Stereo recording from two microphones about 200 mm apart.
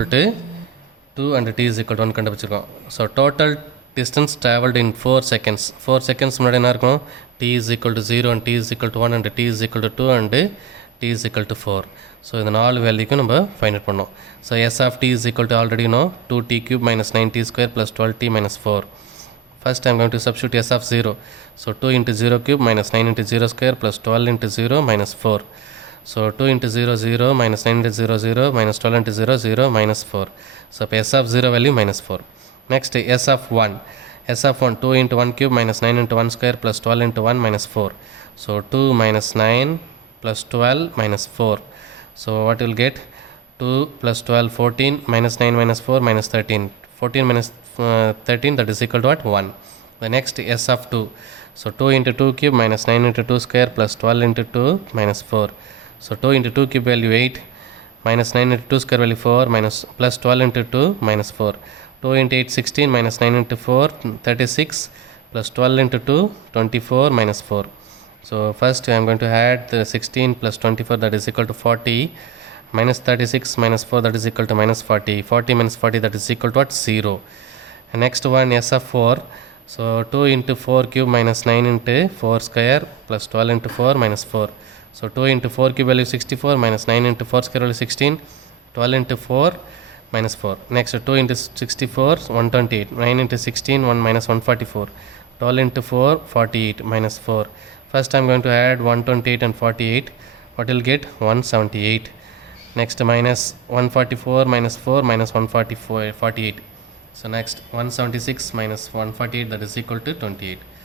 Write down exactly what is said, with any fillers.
to two and t is equal to one கண்டுபிடிச்சிருக்கோம். So total distance traveled in four seconds. four seconds முன்னாடி என்ன இருக்கும்? t is equal to zero and t is equal to one and t is equal to two and t is equal to four. So இந்த நாலு வேல்யூக்கும் நம்ம find out பண்ணோம். So s of t is equal to already know two t cube minus nine t square plus twelve t minus four. First I am going to substitute s of zero. So two into zero cube minus nine into zero square plus twelve into zero minus four. So two into zero zero minus nine into zero zero minus twelve into zero zero minus four. So s of zero value minus four. Next s of one. S of one, two into one cube minus nine into one square plus twelve into one minus four. So two minus nine plus twelve minus four. So what you will get? two plus twelve, fourteen, minus nine minus four minus thirteen. fourteen minus uh, thirteen, that is equal to what? one. The next s of two. So two into two cube minus nine into two square plus twelve into two minus four. So two into two cube value eight, minus nine into two square value four, minus plus twelve into two minus four. two into eight, sixteen, minus nine into four, thirty-six, plus twelve into two, twenty-four, minus four. So first I am going to add the sixteen plus twenty-four, that is equal to forty, minus thirty-six minus four, that is equal to minus forty. forty minus forty, that is equal to what? zero. And next one, s of four. So two into four cube minus nine into four square plus twelve into four minus four. So two into four cube value sixty-four minus nine into four square value sixteen, twelve into four minus four. Next two into sixty-four, one twenty-eight, nine into sixteen, one minus one forty-four, twelve into four, forty-eight minus four. First I am going to add one twenty-eight and forty-eight. What will get? one seventy-eight. Next minus one forty-four minus four minus one forty-four, forty-eight. So next one seventy-six minus one forty-eight, that is equal to twenty-eight.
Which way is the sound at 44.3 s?
60° right (ahead or behind).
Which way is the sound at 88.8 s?
60° right (ahead or behind).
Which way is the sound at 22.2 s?
60° right (ahead or behind).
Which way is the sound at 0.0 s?
60° right (ahead or behind).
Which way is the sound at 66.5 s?
60° right (ahead or behind).